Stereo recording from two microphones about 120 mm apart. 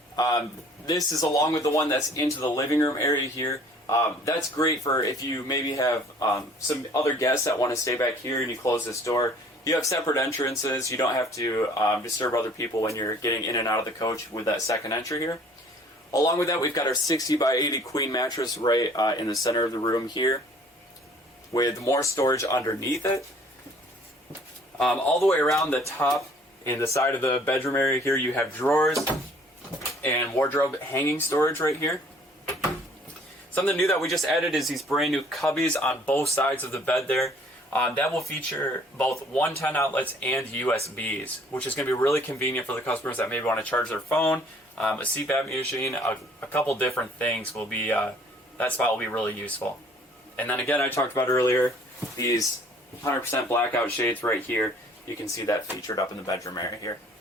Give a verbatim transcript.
Um, this is along with the one that's into the living room area here. Um, that's great for if you maybe have um, some other guests that want to stay back here and you close this door. You have separate entrances. You don't have to um, disturb other people when you're getting in and out of the coach with that second entry here. Along with that, we've got our sixty by eighty queen mattress right uh, in the center of the room here with more storage underneath it. Um, all the way around the top and the side of the bedroom area here, you have drawers and wardrobe hanging storage right here. Something new that we just added is these brand new cubbies on both sides of the bed there. Um, that will feature both one ten outlets and U S Bs, which is going to be really convenient for the customers that maybe want to charge their phone, um, a C PAP machine, a, a couple different things will be, uh, that spot will be really useful. And then again, I talked about earlier, these one hundred percent blackout shades right here. You can see that featured up in the bedroom area here.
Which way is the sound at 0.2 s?
30° left (ahead or behind).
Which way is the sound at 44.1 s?
20° left (ahead or behind).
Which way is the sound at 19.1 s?
35° left (ahead or behind).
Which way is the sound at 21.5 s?
30° left (ahead or behind).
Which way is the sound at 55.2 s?
30° left (ahead or behind).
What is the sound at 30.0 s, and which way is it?
Speech, 20° left (ahead or behind).